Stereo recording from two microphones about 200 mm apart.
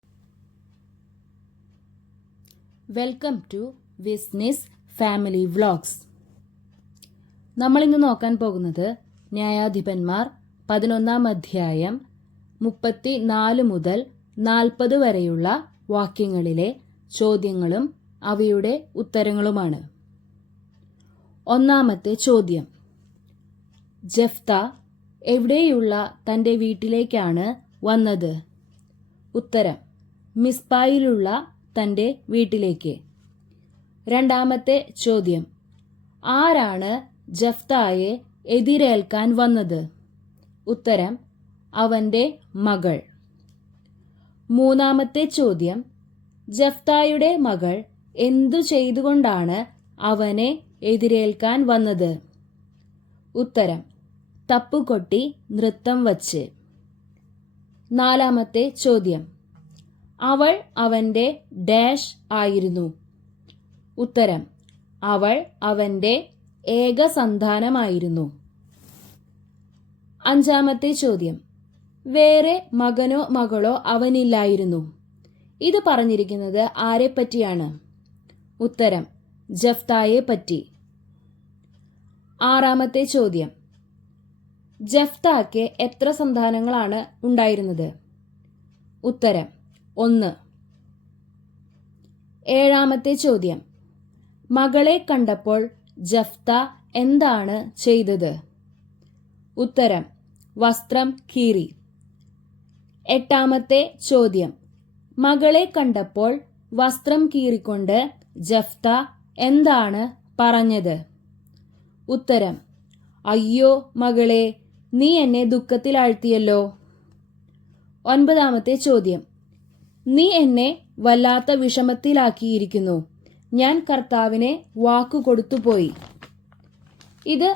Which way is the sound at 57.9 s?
25° left (ahead or behind).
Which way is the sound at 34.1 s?
25° left (ahead or behind).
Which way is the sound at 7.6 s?
25° left (ahead or behind).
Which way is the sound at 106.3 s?
25° left (ahead or behind).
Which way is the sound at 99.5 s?
25° left (ahead or behind).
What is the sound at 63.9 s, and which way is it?
A woman's voice, 20° left (ahead or behind).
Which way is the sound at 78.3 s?
20° left (ahead or behind).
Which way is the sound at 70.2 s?
25° left (ahead or behind).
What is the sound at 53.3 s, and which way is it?
A woman's voice, 25° left (ahead or behind).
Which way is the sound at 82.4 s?
25° left (ahead or behind).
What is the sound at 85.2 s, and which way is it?
A woman's voice, 25° left (ahead or behind).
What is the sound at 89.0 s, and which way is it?
A woman's voice, 25° left (ahead or behind).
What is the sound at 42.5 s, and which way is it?
A woman's voice, 25° left (ahead or behind).